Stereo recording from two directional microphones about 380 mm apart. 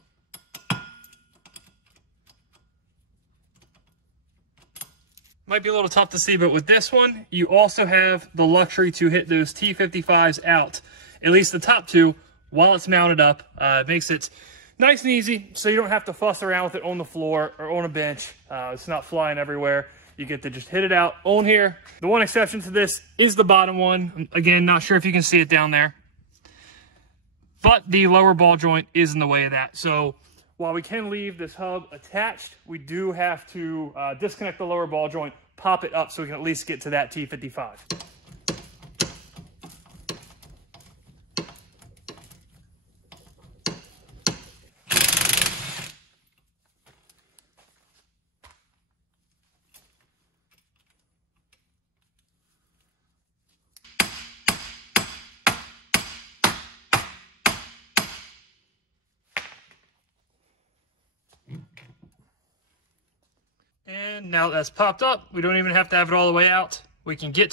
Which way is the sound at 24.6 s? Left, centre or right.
Right.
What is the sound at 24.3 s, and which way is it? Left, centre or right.
Speech, right.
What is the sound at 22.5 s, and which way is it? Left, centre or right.
Speech, centre.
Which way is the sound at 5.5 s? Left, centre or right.
Centre.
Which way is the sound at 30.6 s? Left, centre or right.
Centre.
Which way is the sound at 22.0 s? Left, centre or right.
Centre.